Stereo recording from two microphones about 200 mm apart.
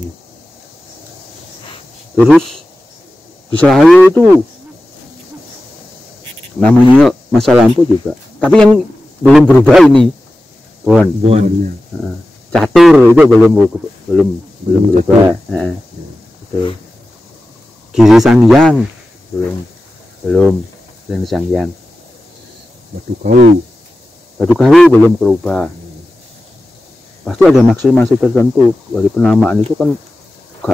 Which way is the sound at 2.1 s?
Centre (ahead or behind).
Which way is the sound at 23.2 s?
55° right (ahead or behind).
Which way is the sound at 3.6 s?
Centre (ahead or behind).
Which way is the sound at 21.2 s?
Centre (ahead or behind).